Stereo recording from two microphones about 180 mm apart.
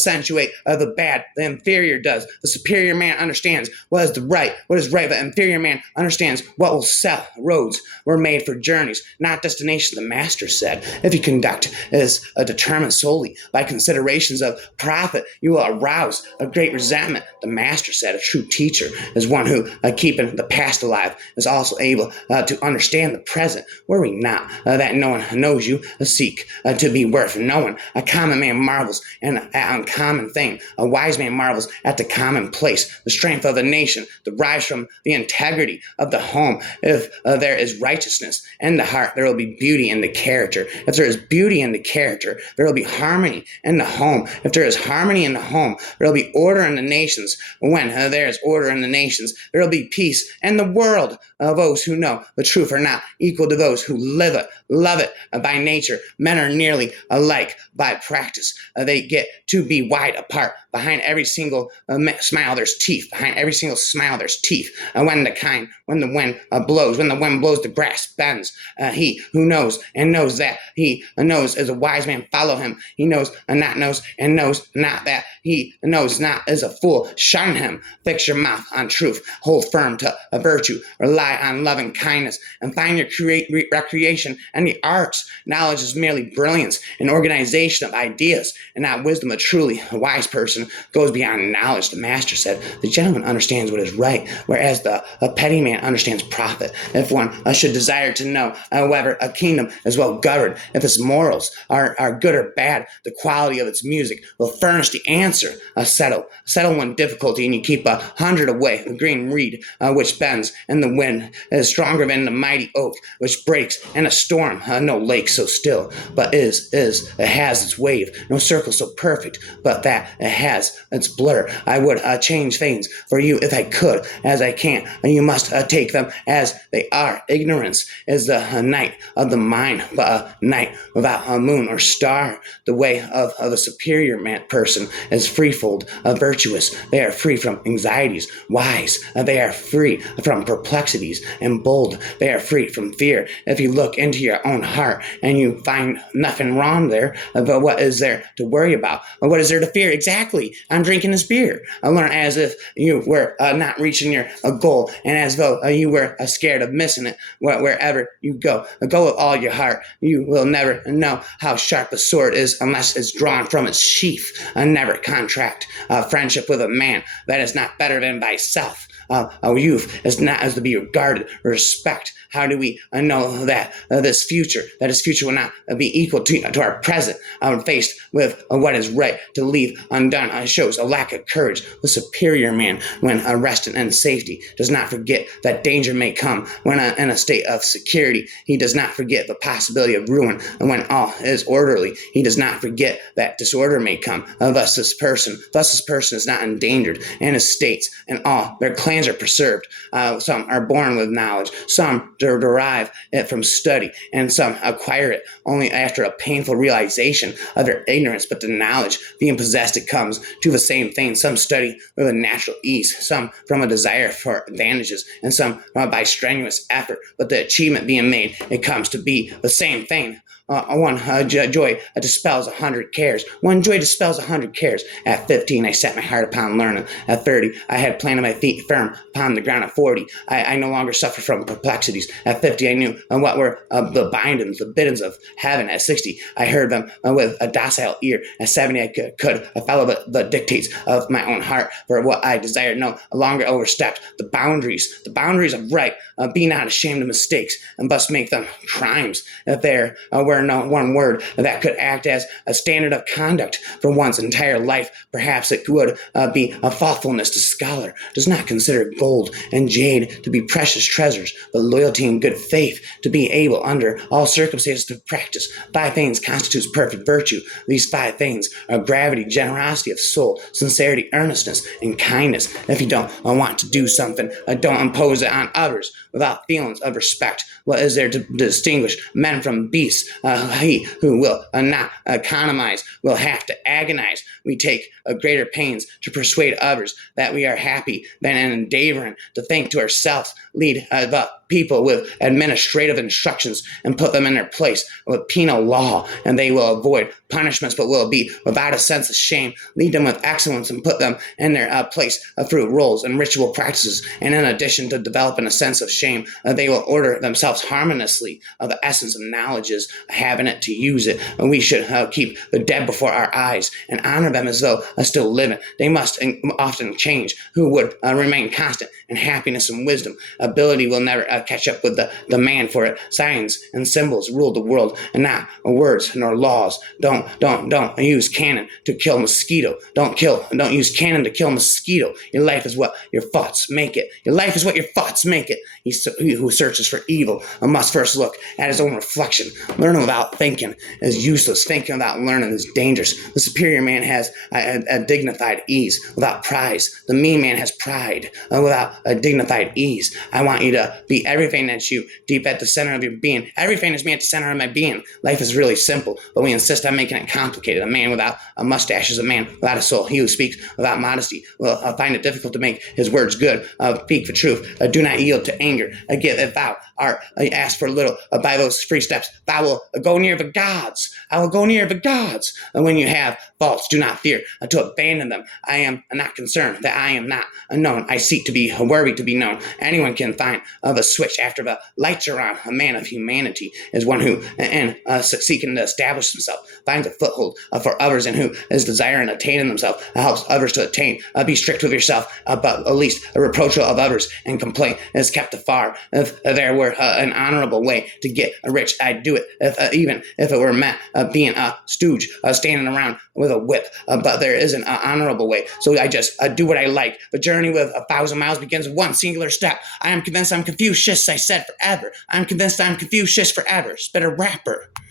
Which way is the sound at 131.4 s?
40° right (ahead or behind).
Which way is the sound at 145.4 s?
60° right (ahead or behind).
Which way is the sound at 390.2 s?
65° right (ahead or behind).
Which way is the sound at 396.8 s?
60° right (ahead or behind).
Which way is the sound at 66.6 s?
60° right (ahead or behind).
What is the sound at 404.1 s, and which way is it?
Speech, 65° right (ahead or behind).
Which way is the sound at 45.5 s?
35° right (ahead or behind).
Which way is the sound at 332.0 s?
40° right (ahead or behind).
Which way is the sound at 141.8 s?
60° right (ahead or behind).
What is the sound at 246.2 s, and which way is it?
Speech, 60° right (ahead or behind).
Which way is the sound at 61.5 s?
35° right (ahead or behind).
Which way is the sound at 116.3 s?
60° right (ahead or behind).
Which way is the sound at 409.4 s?
35° right (ahead or behind).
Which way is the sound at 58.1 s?
35° right (ahead or behind).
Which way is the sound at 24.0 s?
55° right (ahead or behind).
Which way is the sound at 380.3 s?
50° right (ahead or behind).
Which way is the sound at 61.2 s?
60° right (ahead or behind).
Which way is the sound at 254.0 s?
60° right (ahead or behind).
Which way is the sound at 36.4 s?
50° right (ahead or behind).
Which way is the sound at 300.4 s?
60° right (ahead or behind).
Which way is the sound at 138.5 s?
50° right (ahead or behind).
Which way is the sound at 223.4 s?
55° right (ahead or behind).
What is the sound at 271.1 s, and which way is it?
Speech, 65° right (ahead or behind).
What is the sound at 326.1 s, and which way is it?
Speech, 50° right (ahead or behind).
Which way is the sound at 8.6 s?
60° right (ahead or behind).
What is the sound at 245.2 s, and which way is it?
Speech, 35° right (ahead or behind).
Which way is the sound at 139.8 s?
60° right (ahead or behind).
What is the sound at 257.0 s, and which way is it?
Speech, 35° right (ahead or behind).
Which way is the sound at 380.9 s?
65° right (ahead or behind).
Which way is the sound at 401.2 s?
65° right (ahead or behind).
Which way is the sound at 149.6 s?
40° right (ahead or behind).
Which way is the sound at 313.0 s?
60° right (ahead or behind).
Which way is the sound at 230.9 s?
60° right (ahead or behind).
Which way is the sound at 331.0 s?
55° right (ahead or behind).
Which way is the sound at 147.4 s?
60° right (ahead or behind).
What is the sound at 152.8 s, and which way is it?
Speech, 55° right (ahead or behind).